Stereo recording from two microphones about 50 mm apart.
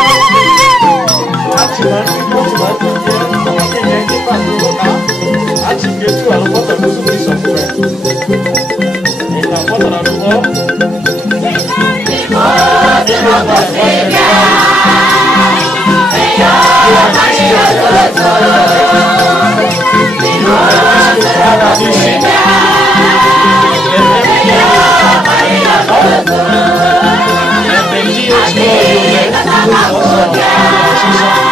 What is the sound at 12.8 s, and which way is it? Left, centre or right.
Music, centre.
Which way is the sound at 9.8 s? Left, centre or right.
Centre.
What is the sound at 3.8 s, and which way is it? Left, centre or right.
Music, centre.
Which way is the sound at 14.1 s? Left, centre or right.
Right.